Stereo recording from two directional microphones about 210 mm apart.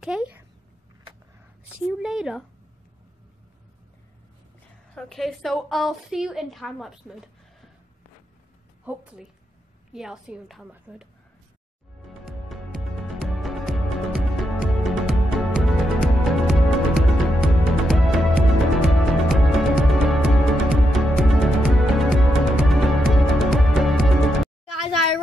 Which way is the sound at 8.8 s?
5° right (ahead or behind).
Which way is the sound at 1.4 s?
5° right (ahead or behind).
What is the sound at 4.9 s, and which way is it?
A woman's voice, centre (ahead or behind).